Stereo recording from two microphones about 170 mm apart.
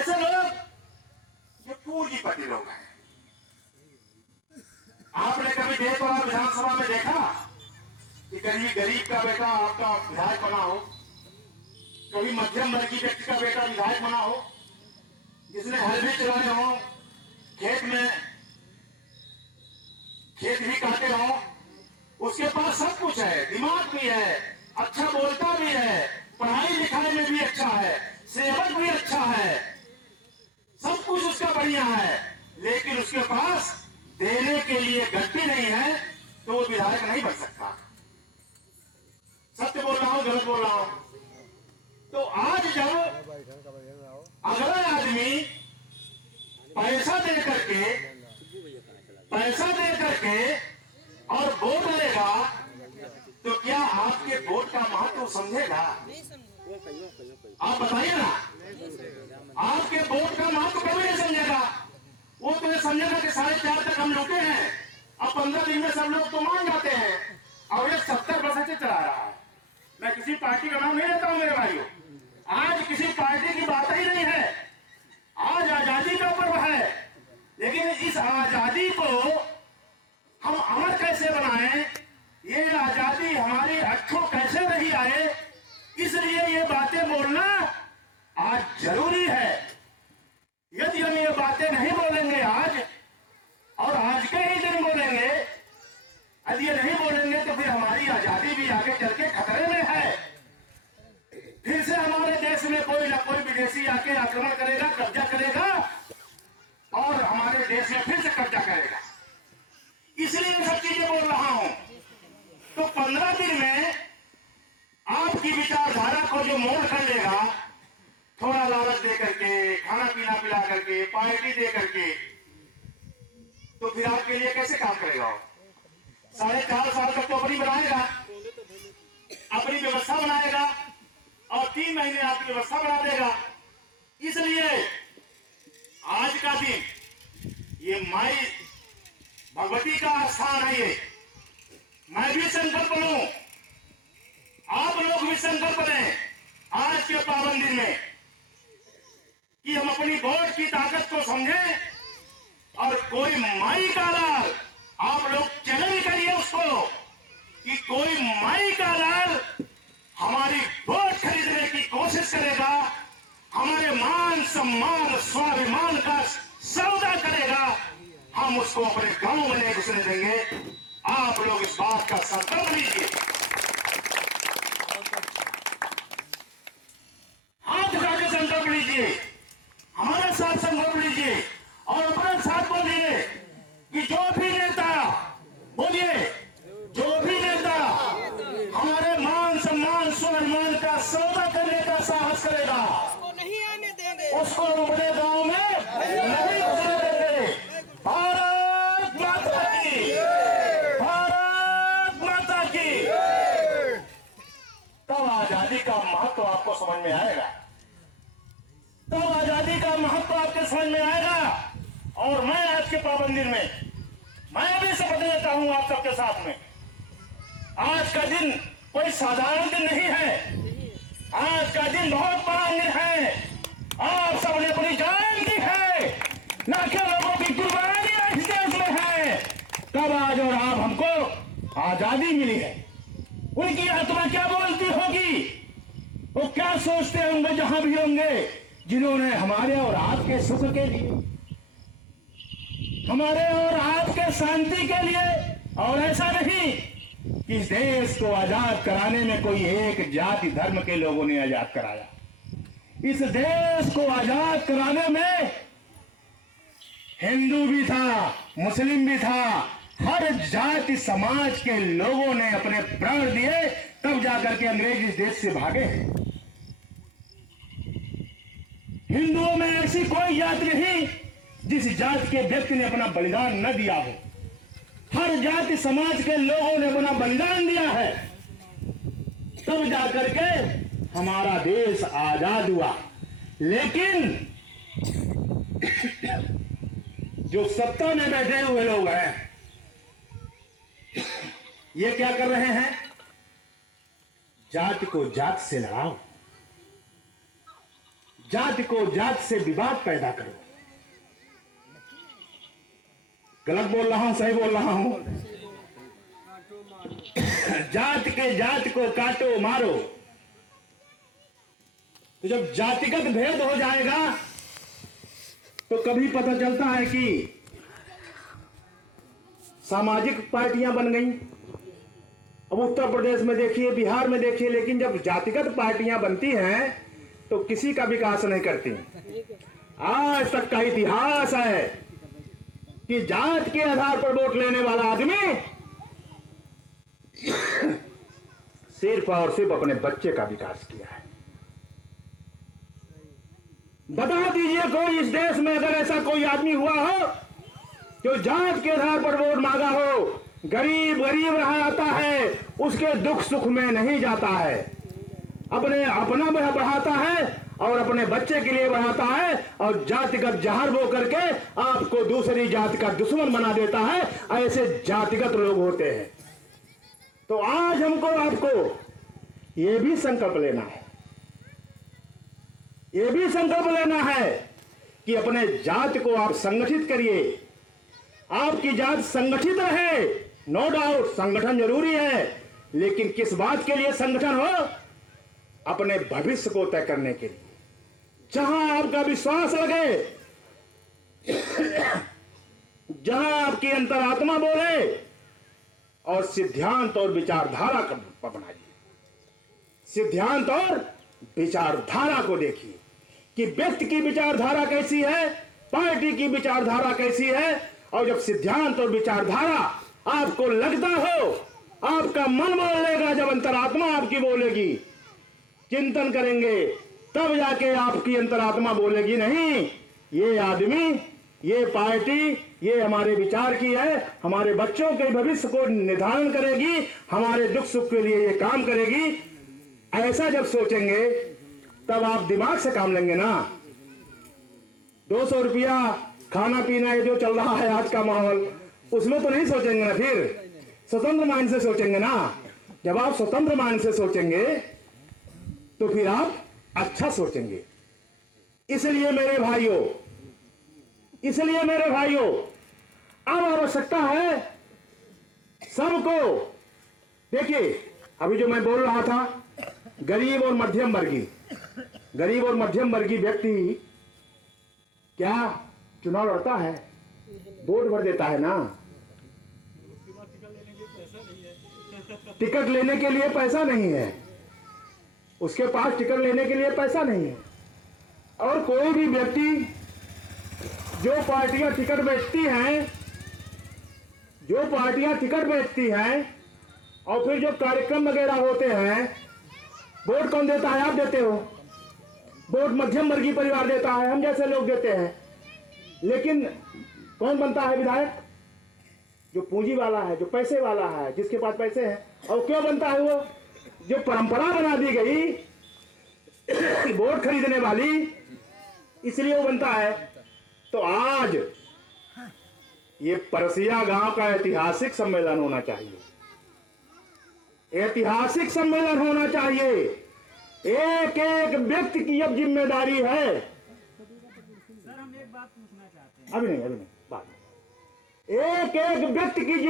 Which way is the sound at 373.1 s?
5° left (ahead or behind).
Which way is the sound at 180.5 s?
60° left (ahead or behind).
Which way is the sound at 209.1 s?
40° left (ahead or behind).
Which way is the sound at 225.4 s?
30° left (ahead or behind).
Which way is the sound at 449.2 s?
15° left (ahead or behind).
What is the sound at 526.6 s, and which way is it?
Speech, centre (ahead or behind).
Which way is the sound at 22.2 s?
60° left (ahead or behind).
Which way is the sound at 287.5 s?
40° left (ahead or behind).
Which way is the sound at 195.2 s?
30° left (ahead or behind).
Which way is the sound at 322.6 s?
10° left (ahead or behind).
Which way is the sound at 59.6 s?
60° left (ahead or behind).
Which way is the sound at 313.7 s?
25° left (ahead or behind).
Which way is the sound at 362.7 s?
5° left (ahead or behind).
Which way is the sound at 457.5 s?
Centre (ahead or behind).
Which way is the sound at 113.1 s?
55° left (ahead or behind).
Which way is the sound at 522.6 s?
5° right (ahead or behind).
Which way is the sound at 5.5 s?
65° left (ahead or behind).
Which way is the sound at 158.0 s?
60° left (ahead or behind).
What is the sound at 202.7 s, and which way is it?
Crowd, 55° left (ahead or behind).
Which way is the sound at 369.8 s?
5° right (ahead or behind).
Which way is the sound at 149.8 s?
60° left (ahead or behind).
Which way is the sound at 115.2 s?
55° left (ahead or behind).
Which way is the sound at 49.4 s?
60° left (ahead or behind).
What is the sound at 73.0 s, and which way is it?
A man's voice, 60° left (ahead or behind).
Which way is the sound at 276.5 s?
45° left (ahead or behind).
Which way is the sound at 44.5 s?
60° left (ahead or behind).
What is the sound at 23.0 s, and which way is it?
A man's voice, 65° left (ahead or behind).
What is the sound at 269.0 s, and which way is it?
A man's voice, 40° left (ahead or behind).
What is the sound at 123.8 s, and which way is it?
A man's voice, 60° left (ahead or behind).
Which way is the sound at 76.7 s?
60° left (ahead or behind).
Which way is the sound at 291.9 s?
35° left (ahead or behind).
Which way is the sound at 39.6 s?
60° left (ahead or behind).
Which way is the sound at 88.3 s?
45° left (ahead or behind).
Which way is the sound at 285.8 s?
40° left (ahead or behind).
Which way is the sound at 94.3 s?
50° left (ahead or behind).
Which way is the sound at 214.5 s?
25° left (ahead or behind).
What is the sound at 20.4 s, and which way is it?
A man's voice, 60° left (ahead or behind).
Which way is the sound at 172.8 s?
60° left (ahead or behind).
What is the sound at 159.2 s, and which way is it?
Speech, 75° left (ahead or behind).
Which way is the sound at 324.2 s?
45° left (ahead or behind).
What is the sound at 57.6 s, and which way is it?
A man's voice, 60° left (ahead or behind).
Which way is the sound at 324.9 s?
Centre (ahead or behind).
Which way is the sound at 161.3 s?
60° left (ahead or behind).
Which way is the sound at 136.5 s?
90° left.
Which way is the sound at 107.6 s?
55° left (ahead or behind).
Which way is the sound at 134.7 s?
75° left (ahead or behind).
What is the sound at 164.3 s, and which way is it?
Speech, 60° left (ahead or behind).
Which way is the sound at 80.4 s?
50° left (ahead or behind).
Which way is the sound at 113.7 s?
70° left (ahead or behind).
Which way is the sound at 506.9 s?
Centre (ahead or behind).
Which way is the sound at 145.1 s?
60° left (ahead or behind).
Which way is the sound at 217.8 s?
30° left (ahead or behind).